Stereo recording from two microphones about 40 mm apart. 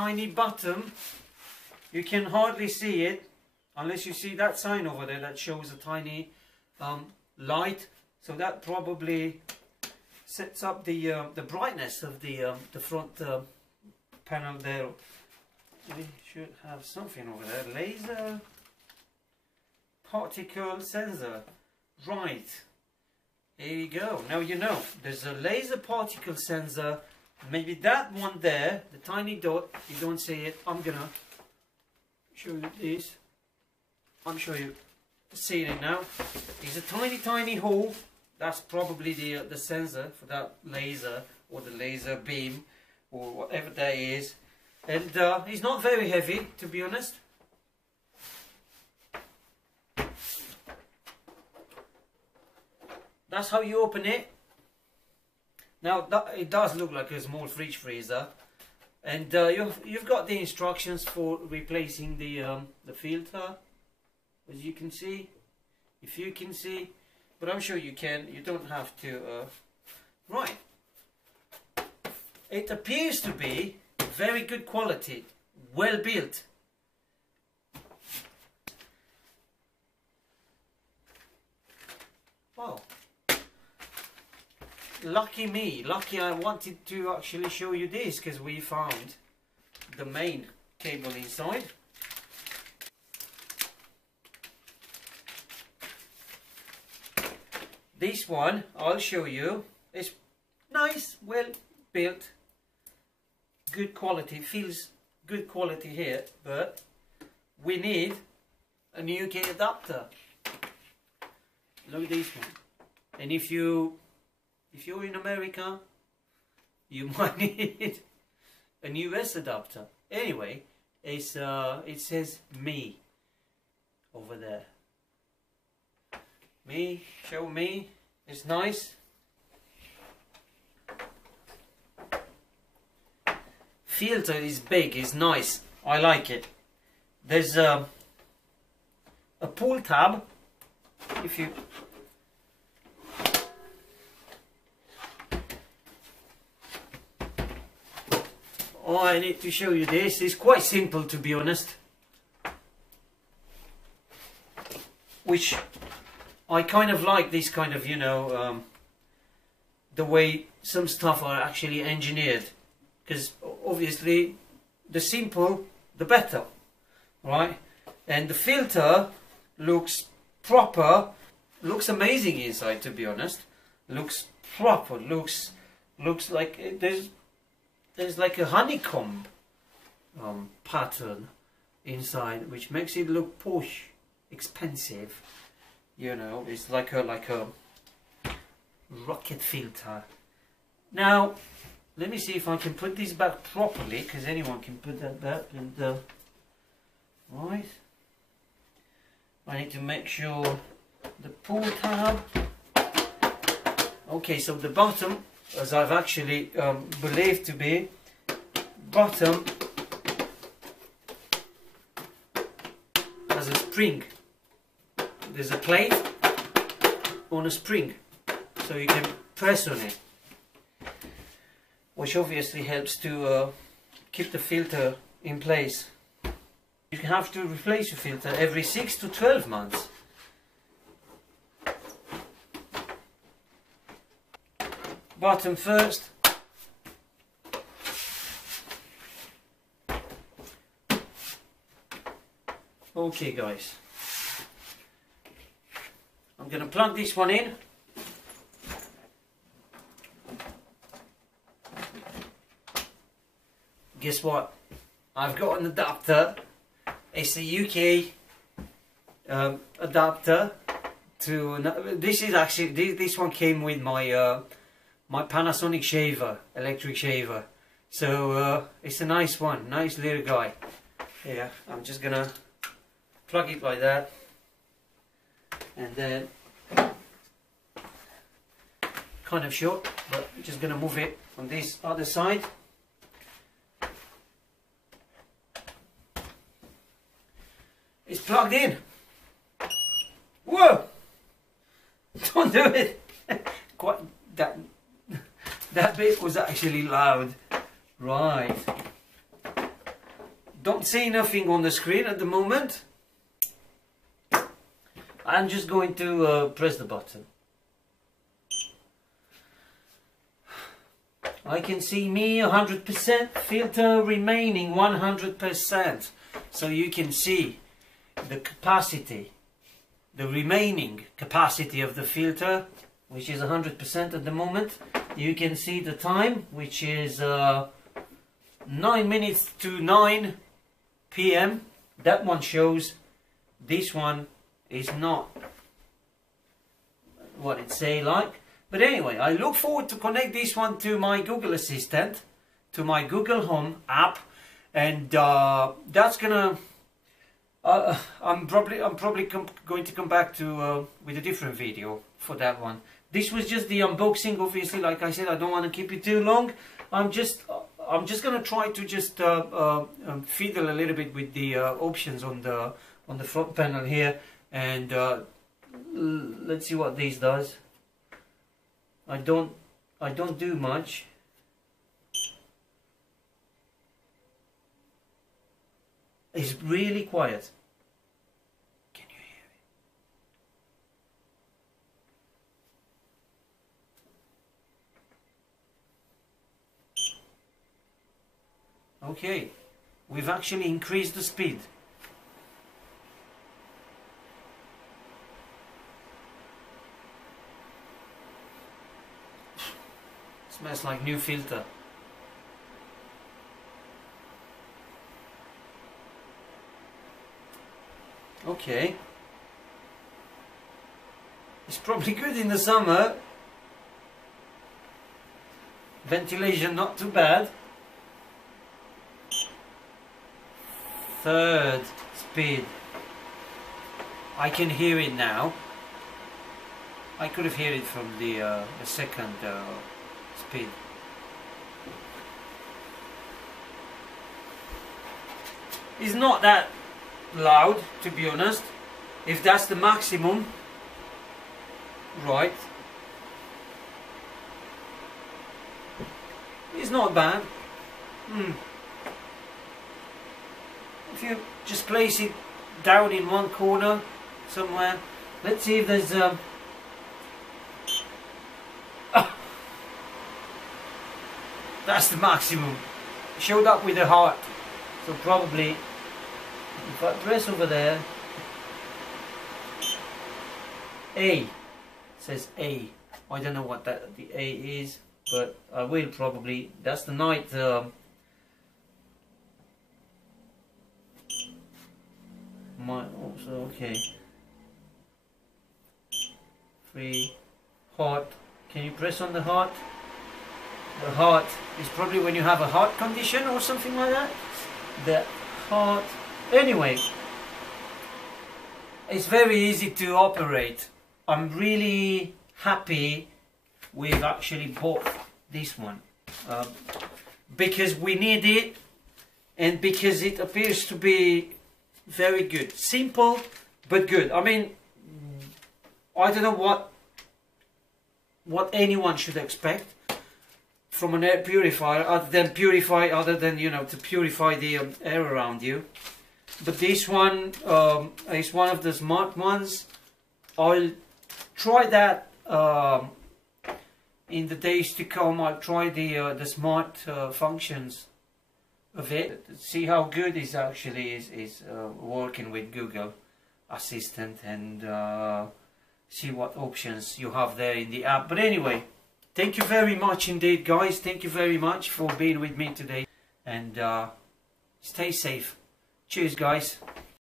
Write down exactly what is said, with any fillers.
tiny bottom. You can hardly see it unless you see that sign over there that shows a tiny um, light. So that probably sets up the uh, the brightness of the um, the front uh, panel there. We should have something over there. Laser particle sensor. Right. Here you go. Now you know there's a laser particle sensor. Maybe that one there, the tiny dot, you don't see it. I'm gonna show you this. I'm sure you see it now. It's a tiny, tiny hole. That's probably the uh, the sensor for that laser or the laser beam or whatever that is. And uh, it's not very heavy, to be honest. That's how you open it. Now that, it does look like a small fridge freezer, and uh, you've you've got the instructions for replacing the um, the filter, as you can see, if you can see, but I'm sure you can. You don't have to. Uh, right. It appears to be very good quality, well built. Wow. Lucky me, lucky I wanted to actually show you this, because we found the main cable inside. This one, I'll show you, it's nice, well built, good quality, feels good quality here, but we need a new key adapter. Look at this one. And if you If you're in America, you might need a U S adapter. Anyway, it's uh, it says me over there. Me, show me. It's nice. Filter is big. It's nice. I like it. There's a a pull tab. If you Oh, I need to show you this. It's quite simple, to be honest, which I kind of like. This kind of, you know, um, the way some stuff are actually engineered, because obviously the simple the better, right? And the filter looks proper, looks amazing inside, to be honest. Looks proper, looks looks like it, there's There's like a honeycomb um, pattern inside, which makes it look posh, expensive. You know, it's like a like a rocket filter. Now, let me see if I can put this back properly, because anyone can put that back. And uh, right, I need to make sure the pull tab. Okay, so the bottom, as I've actually um, believed to be, bottom has a spring. There's a plate on a spring, so you can press on it, which obviously helps to uh, keep the filter in place. You have to replace your filter every six to twelve months. Bottom first. Okay guys, I'm gonna plug this one in. Guess what? I've got an adapter. It's a U K um, adapter to. This is actually this, this one came with my uh, my Panasonic shaver, electric shaver. So uh, it's a nice one, nice little guy. Yeah, I'm just gonna plug it like that, and then kind of short, but I'm just gonna move it on this other side. It's plugged in. Whoa! Don't do it! Quite, that, that bit was actually loud. Right. Don't see nothing on the screen at the moment. I'm just going to uh, press the button. I can see me one hundred percent, filter remaining one hundred percent. So you can see the capacity, the remaining capacity of the filter, which is one hundred percent at the moment. You can see the time, which is uh, nine minutes to nine P M That one shows. This one is not what it say like. But anyway, I look forward to connect this one to my Google Assistant, to my Google Home app, and uh, that's gonna. Uh, I'm probably I'm probably com going to come back to uh, with a different video for that one. This was just the unboxing. Obviously, like I said, I don't want to keep it too long. I'm just I'm just gonna try to just uh, uh, um, fiddle a little bit with the uh, options on the on the front panel here, and uh, let's see what this does. I don't I don't do much. It's really quiet. Can you hear it? Okay, we've actually increased the speed. Smells like new filter. Okay. It's probably good in the summer. Ventilation not too bad. Third speed. I can hear it now. I could have heard it from the, uh, the second uh, speed. It's not that loud, to be honest. If that's the maximum, right, it's not bad. Hmm. If you just place it down in one corner somewhere, let's see if there's um oh, that's the maximum. Showed up with a heart, so probably if I press over there, A, it says A. I don't know what that the A is, but I will probably. That's the night. Um, my also okay. Three, heart. Can you press on the heart? The heart is probably when you have a heart condition or something like that. The heart. Anyway, it's very easy to operate. I'm really happy we've actually bought this one uh, because we need it and because it appears to be very good. Simple but good. I mean, I don't know what what anyone should expect from an air purifier other than purify, other than, you know, to purify the um, air around you. But this one um, is one of the smart ones. I'll try that um, in the days to come. I'll try the uh, the smart uh, functions of it. See how good it actually is is uh, working with Google Assistant, and uh, see what options you have there in the app. But anyway, thank you very much indeed, guys. Thank you very much for being with me today, and uh, stay safe. Cheers, guys.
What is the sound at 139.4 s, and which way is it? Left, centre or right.
Speech, centre.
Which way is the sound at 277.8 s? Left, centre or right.
Centre.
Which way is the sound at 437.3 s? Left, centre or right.
Centre.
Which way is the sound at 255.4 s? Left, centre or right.
Centre.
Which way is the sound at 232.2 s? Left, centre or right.
Centre.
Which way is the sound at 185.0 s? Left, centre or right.
Centre.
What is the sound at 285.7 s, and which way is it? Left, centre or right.
Typewriter, left.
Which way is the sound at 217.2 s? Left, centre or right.
Centre.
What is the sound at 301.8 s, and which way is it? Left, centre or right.
Speech, centre.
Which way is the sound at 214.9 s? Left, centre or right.
Centre.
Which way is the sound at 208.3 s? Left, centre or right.
Centre.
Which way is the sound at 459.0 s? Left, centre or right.
Centre.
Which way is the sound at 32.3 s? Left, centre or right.
Centre.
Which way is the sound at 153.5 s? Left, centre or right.
Centre.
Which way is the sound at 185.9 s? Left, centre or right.
Centre.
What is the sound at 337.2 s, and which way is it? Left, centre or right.
Speech, centre.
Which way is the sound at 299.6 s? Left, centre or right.
Centre.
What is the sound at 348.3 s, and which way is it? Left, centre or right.
Speech, centre.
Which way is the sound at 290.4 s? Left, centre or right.
Centre.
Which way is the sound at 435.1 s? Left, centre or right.
Centre.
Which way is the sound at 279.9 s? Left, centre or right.
Centre.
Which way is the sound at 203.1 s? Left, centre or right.
Centre.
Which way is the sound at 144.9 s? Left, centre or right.
Centre.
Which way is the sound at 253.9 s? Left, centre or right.
Centre.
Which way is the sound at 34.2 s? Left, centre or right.
Centre.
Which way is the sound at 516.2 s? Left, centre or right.
Centre.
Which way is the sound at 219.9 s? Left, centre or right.
Centre.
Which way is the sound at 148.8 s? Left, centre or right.
Centre.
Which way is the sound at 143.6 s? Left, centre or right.
Centre.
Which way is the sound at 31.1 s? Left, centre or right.
Centre.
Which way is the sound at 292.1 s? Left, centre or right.
Centre.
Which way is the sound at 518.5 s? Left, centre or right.
Centre.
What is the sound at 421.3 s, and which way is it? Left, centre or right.
Speech, centre.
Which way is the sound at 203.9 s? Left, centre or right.
Centre.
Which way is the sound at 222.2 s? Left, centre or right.
Centre.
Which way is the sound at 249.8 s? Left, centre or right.
Centre.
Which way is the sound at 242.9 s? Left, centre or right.
Centre.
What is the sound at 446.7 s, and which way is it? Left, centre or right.
Speech, centre.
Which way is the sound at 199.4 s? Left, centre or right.
Centre.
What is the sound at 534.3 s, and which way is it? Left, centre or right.
Speech, centre.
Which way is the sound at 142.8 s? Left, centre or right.
Centre.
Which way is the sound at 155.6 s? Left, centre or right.
Centre.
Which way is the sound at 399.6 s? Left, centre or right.
Centre.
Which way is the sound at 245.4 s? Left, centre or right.
Centre.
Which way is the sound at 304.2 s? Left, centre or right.
Centre.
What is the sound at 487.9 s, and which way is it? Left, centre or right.
Speech, centre.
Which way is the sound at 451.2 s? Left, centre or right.
Centre.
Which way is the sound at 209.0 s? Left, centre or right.
Centre.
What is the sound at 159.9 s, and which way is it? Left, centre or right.
Speech, centre.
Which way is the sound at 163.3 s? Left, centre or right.
Centre.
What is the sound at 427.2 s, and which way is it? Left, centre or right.
Speech, centre.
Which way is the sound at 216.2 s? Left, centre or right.
Centre.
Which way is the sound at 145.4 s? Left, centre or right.
Centre.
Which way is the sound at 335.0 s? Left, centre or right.
Centre.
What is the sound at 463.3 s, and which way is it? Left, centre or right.
Speech, centre.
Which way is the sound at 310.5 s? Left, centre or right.
Centre.